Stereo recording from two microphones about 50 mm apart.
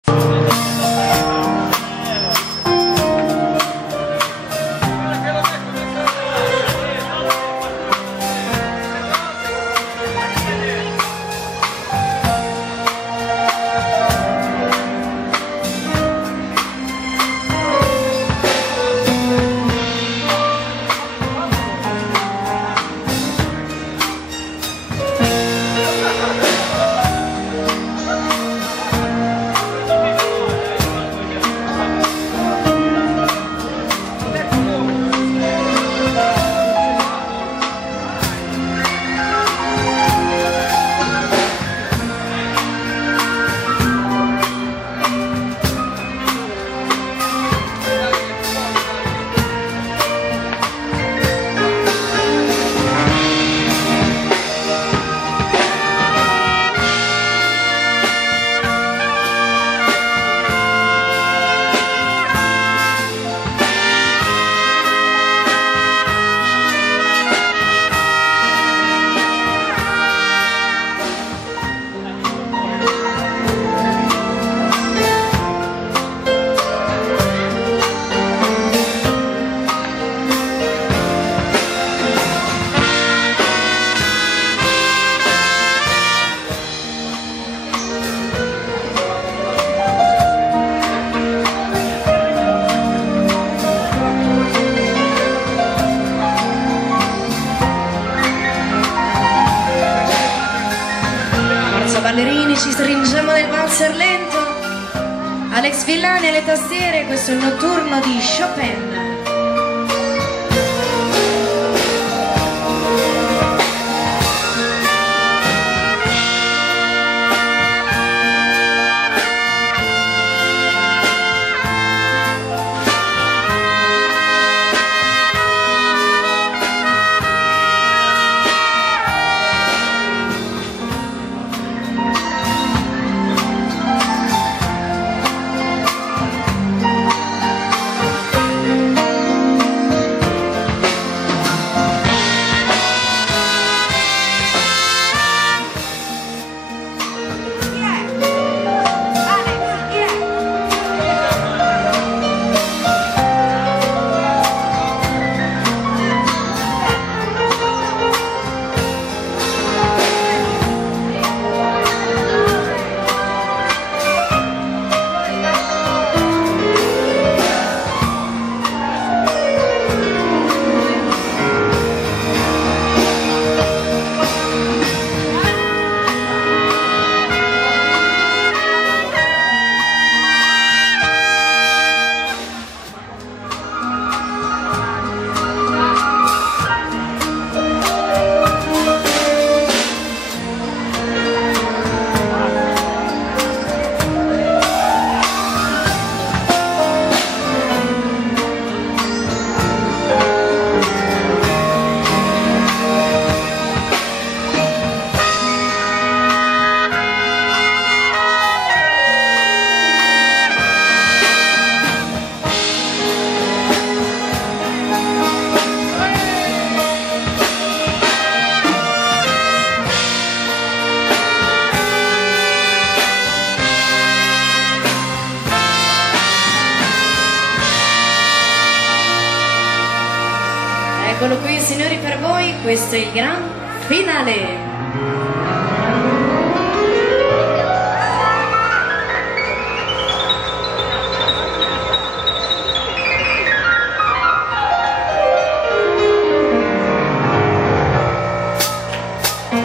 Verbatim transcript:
Ballerini, ci stringiamo nel valzer lento. Alex Villani alle tastiere, questo è il notturno di Chopin. Eccolo qui, signori, per voi, questo è il gran finale.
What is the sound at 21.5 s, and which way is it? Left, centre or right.
Music, left.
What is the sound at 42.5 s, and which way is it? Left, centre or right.
Music, left.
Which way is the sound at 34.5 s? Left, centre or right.
Centre.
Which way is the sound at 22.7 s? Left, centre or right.
Centre.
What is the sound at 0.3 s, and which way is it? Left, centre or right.
Music, left.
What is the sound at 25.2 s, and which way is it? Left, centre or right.
Music, centre.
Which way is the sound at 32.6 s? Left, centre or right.
Centre.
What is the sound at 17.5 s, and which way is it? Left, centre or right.
Music, left.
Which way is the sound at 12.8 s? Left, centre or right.
Left.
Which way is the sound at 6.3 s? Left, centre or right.
Centre.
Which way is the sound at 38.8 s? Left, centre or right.
Centre.